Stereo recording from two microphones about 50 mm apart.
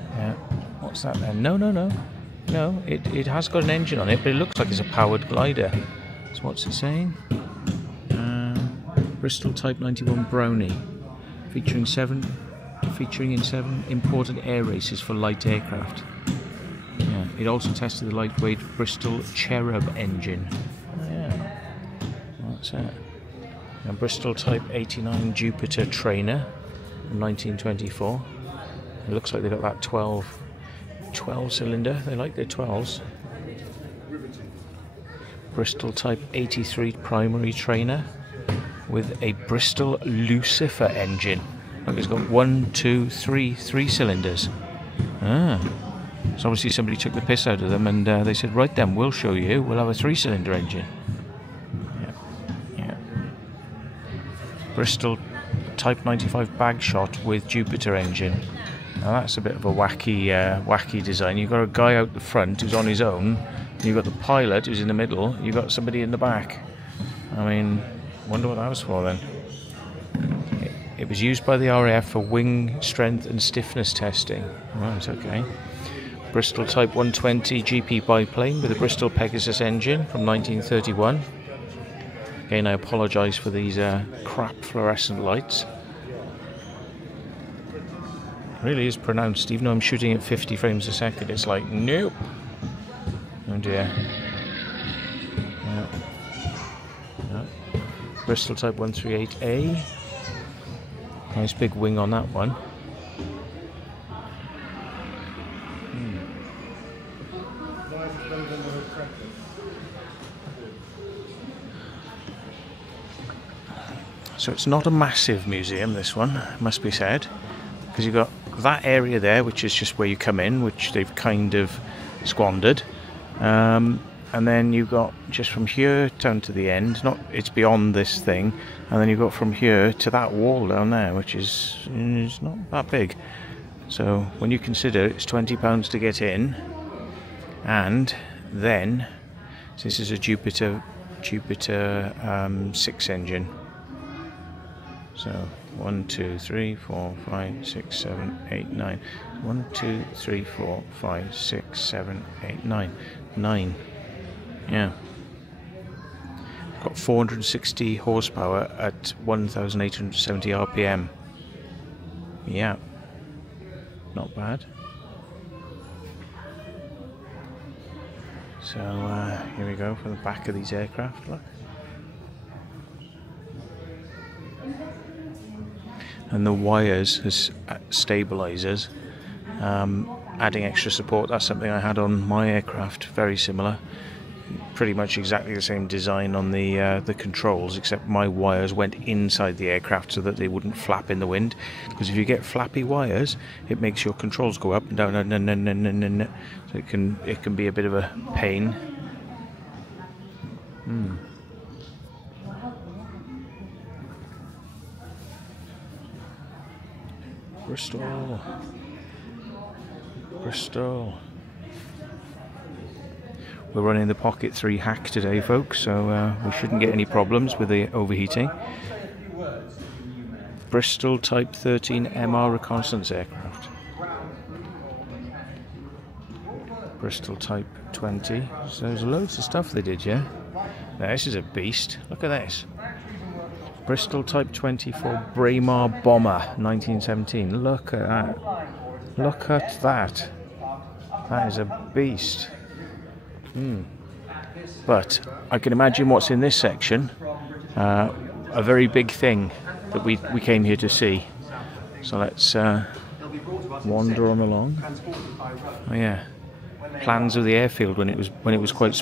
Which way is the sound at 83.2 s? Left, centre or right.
Left.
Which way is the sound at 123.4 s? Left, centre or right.
Left.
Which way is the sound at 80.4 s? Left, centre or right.
Centre.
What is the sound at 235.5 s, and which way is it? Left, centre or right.
A man's voice, left.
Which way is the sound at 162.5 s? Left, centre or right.
Centre.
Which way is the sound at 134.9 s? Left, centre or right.
Centre.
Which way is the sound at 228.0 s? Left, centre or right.
Left.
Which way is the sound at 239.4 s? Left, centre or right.
Left.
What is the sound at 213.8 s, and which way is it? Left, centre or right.
A man's voice, left.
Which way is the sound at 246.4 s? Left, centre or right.
Centre.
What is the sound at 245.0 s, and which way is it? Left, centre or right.
Speech, left.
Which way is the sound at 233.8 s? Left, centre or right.
Left.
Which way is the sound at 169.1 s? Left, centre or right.
Centre.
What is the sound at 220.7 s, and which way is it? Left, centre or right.
A man's voice, left.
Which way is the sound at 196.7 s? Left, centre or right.
Centre.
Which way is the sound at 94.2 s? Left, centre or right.
Right.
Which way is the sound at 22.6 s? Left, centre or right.
Centre.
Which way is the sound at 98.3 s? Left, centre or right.
Centre.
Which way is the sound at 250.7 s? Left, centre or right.
Left.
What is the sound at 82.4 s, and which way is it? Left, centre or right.
Speech, centre.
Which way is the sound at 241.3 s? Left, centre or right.
Left.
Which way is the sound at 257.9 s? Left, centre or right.
Left.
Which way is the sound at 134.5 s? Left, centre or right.
Right.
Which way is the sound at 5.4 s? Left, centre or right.
Centre.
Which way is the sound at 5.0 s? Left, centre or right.
Left.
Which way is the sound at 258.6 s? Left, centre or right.
Left.